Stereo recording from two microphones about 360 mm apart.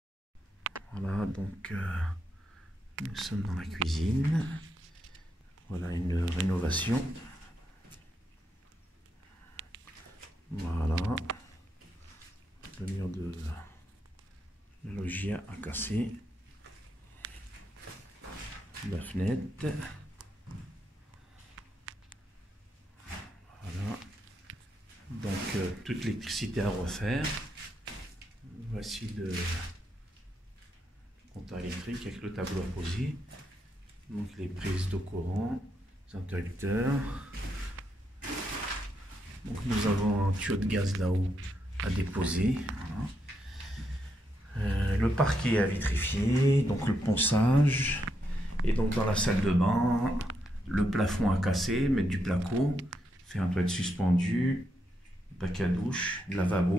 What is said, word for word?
Voilà, donc euh, nous sommes dans la cuisine. Voilà une rénovation. Voilà. Le mur de la loggia a cassé. La fenêtre. Voilà. Donc euh, toute l'électricité à refaire. Voici le compteur électrique avec le tableau à poser. Donc les prises de courant, les interrupteurs. Donc nous avons un tuyau de gaz là-haut à déposer. Voilà. Euh, le parquet à vitrifier, donc le ponçage. Et donc dans la salle de bain, le plafond à casser, mettre du placo, faire un toilette suspendu, bac à douche, lavabo.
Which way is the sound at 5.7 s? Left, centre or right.
Centre.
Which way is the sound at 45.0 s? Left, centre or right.
Centre.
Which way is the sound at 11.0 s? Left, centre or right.
Right.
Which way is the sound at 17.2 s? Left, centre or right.
Right.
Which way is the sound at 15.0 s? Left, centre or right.
Centre.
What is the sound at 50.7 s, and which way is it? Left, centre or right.
Speech, centre.